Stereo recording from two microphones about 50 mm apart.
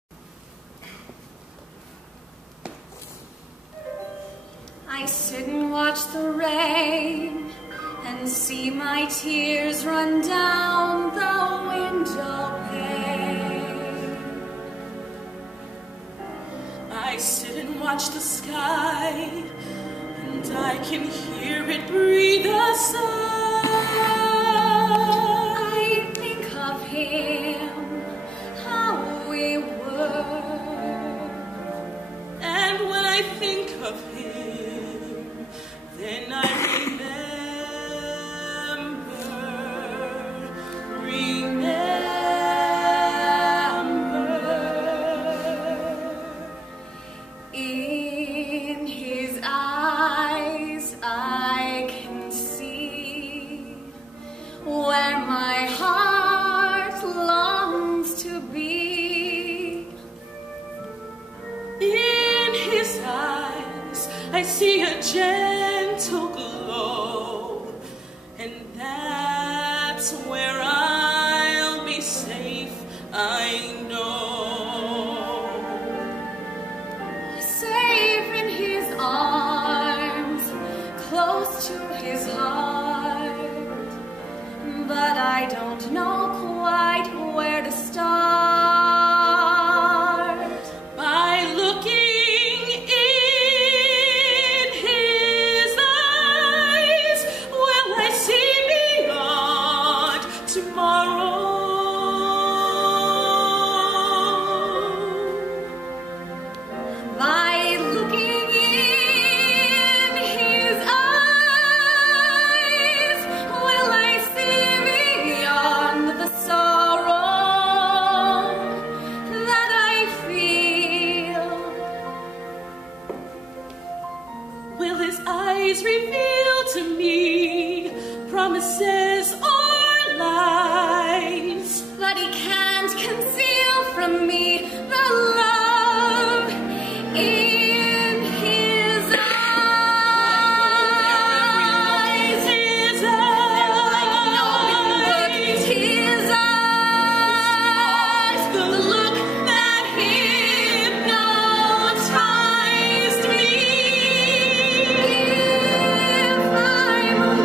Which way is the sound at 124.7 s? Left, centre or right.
Centre.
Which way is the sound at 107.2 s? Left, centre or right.
Centre.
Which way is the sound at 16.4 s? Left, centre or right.
Centre.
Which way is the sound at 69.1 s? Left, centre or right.
Centre.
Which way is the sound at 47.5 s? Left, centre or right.
Centre.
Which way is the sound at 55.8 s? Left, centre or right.
Centre.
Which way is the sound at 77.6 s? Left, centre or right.
Centre.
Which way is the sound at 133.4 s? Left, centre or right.
Centre.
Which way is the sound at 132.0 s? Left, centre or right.
Centre.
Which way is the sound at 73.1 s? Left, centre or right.
Centre.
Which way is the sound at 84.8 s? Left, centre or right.
Centre.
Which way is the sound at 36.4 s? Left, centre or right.
Left.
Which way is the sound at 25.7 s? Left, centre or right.
Centre.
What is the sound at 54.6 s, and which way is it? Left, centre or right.
Child singing, centre.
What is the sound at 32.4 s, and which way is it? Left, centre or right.
Music, centre.